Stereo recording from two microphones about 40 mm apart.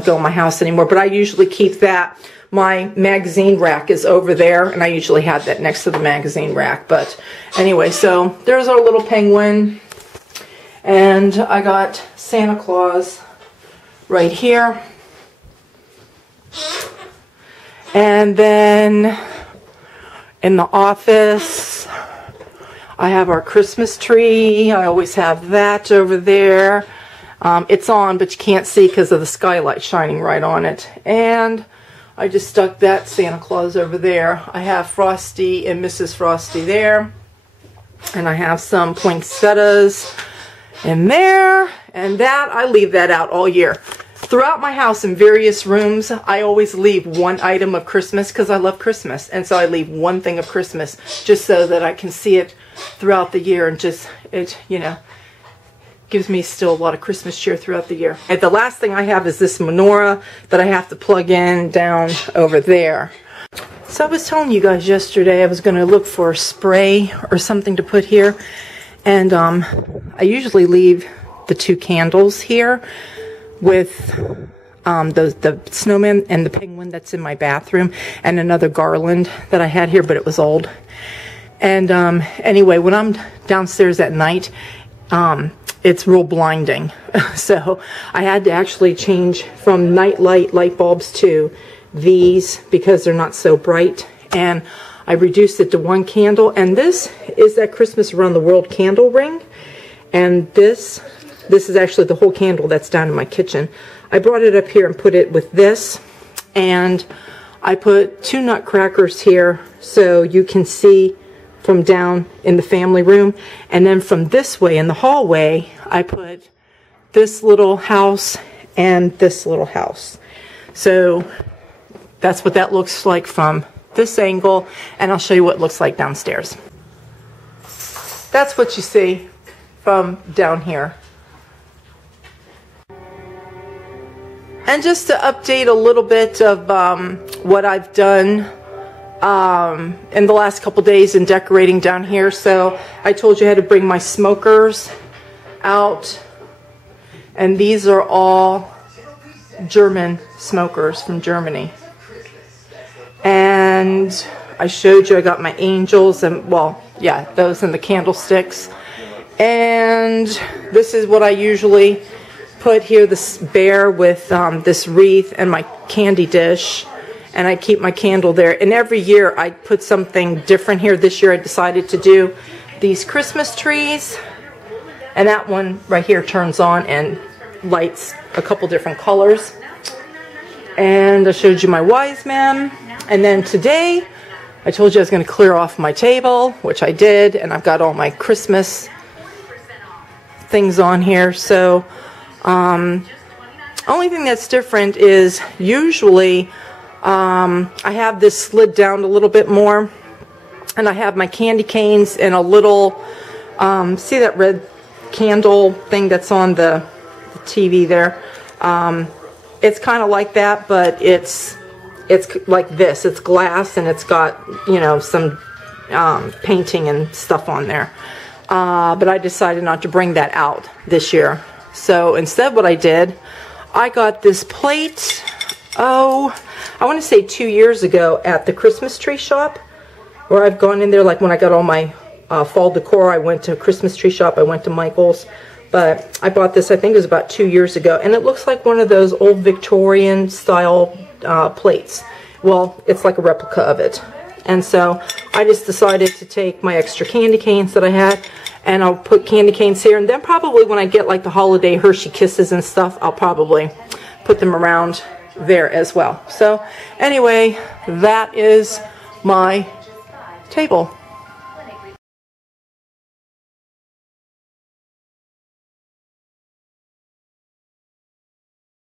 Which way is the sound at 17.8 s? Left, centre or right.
Centre.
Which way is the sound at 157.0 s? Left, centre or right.
Centre.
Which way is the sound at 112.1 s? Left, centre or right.
Centre.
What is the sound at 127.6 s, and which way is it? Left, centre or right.
Tambourine, centre.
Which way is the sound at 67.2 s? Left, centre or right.
Centre.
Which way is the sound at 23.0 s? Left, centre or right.
Centre.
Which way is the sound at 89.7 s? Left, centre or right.
Centre.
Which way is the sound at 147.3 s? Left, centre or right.
Centre.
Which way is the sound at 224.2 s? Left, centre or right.
Centre.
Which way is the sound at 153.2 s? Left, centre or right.
Centre.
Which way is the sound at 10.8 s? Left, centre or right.
Centre.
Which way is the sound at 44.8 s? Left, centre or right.
Centre.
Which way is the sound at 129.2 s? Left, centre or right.
Centre.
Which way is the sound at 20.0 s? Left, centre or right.
Centre.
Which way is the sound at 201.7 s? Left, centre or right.
Centre.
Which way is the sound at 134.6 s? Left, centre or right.
Centre.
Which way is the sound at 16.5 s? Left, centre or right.
Centre.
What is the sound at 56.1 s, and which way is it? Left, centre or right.
Speech, centre.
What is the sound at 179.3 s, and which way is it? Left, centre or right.
Speech, centre.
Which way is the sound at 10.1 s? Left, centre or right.
Centre.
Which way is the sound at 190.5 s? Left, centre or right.
Centre.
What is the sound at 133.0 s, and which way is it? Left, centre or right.
Music, centre.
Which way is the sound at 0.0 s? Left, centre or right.
Centre.